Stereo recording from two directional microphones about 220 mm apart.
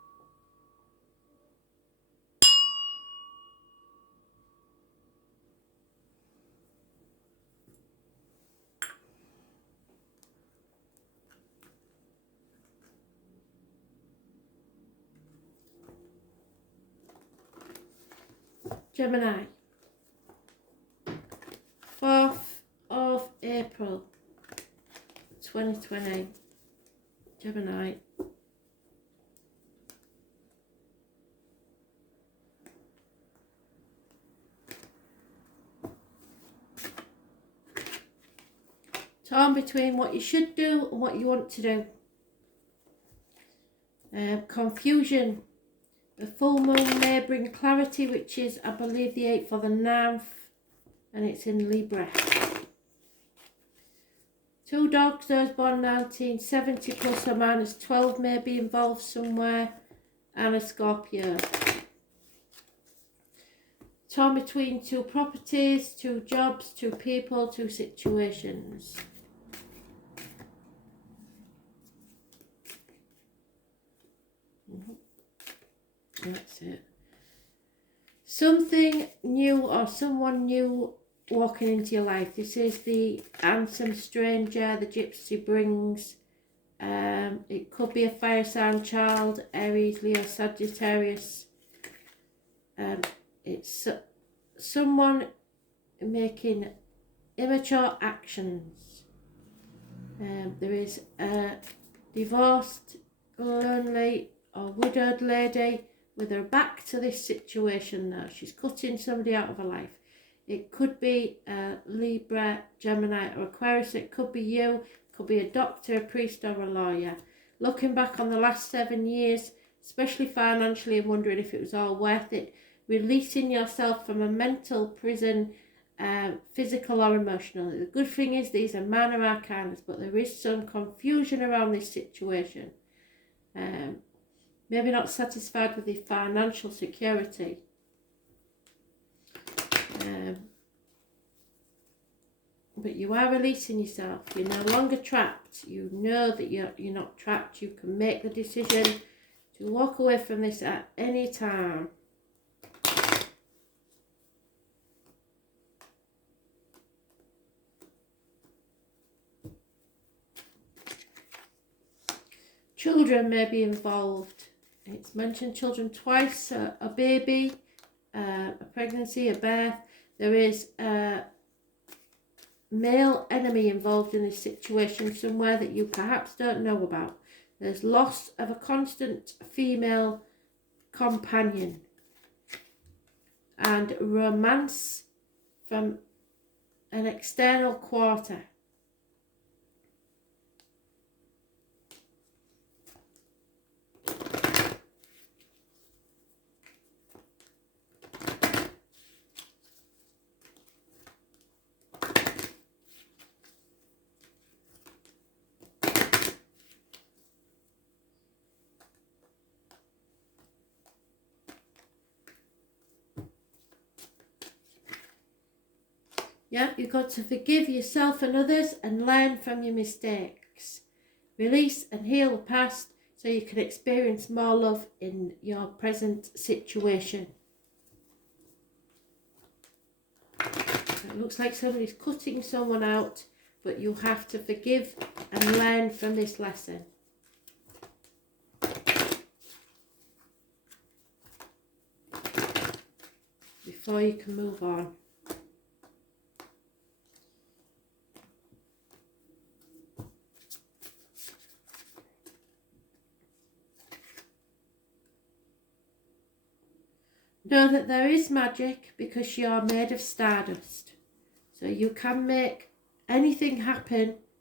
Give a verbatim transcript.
Gemini, fourth of April twenty twenty, Gemini. Torn between what you should do and what you want to do. Um, confusion. The full moon may bring clarity, which is, I believe, the eighth or the ninth, and it's in Libra. Two dogs, those born nineteen seventy, plus or minus twelve, may be involved somewhere, and a Scorpio. Torn between two properties, two jobs, two people, two situations. That's it. Something new or someone new walking into your life. This is the handsome stranger the gypsy brings. Um, it could be a fire sign child, Aries, Leo, Sagittarius. Um, it's uh, someone making immature actions. Um, there is a divorced, lonely or widowed lady with her back to this situation now. She's cutting somebody out of her life. It could be a Libra, Gemini or Aquarius. It could be you. It could be a doctor, a priest or a lawyer. Looking back on the last seven years, especially financially, and wondering if it was all worth it. Releasing yourself from a mental prison, uh, physical or emotional. The good thing is these are minor arcanas, but there is some confusion around this situation. Um, Maybe not satisfied with the financial security. Um, but you are releasing yourself. You're no longer trapped. You know that you're, you're not trapped. You can make the decision to walk away from this at any time. Children may be involved. It's mentioned children twice, uh, a baby, uh, a pregnancy, a birth. There is a male enemy involved in this situation somewhere that you perhaps don't know about. There's loss of a constant female companion. And romance from an external quarter. Yeah, you've got to forgive yourself and others and learn from your mistakes. Release and heal the past so you can experience more love in your present situation. It looks like somebody's cutting someone out, but you have to forgive and learn from this lesson. Before you can move on. Know that there is magic because you are made of stardust. So you can make anything happen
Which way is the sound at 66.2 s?
35° left (ahead or behind).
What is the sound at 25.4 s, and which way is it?
Speech, 40° left (ahead or behind).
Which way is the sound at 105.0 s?
40° left (ahead or behind).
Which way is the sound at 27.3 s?
40° left (ahead or behind).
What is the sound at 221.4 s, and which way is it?
Speech, 40° left (ahead or behind).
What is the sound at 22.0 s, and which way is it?
Music, 40° left (ahead or behind).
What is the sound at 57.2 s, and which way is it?
Speech, 40° left (ahead or behind).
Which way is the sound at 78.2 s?
40° left (ahead or behind).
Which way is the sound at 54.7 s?
40° left (ahead or behind).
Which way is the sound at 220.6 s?
40° left (ahead or behind).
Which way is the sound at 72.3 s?
10° left (ahead or behind).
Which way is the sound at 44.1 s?
40° left (ahead or behind).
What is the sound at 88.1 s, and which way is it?
Speech, 40° left (ahead or behind).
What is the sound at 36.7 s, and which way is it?
Typewriter, 15° left (ahead or behind).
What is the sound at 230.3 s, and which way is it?
Typewriter, 20° left (ahead or behind).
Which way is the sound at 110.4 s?
40° left (ahead or behind).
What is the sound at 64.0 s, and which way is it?
Speech, 35° left (ahead or behind).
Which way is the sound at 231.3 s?
40° left (ahead or behind).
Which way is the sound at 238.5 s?
20° left (ahead or behind).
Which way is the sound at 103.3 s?
40° left (ahead or behind).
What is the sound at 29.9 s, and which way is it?
Finger snapping, 15° left (ahead or behind).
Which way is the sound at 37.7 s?
10° left (ahead or behind).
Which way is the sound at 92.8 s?
40° left (ahead or behind).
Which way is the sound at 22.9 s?
40° left (ahead or behind).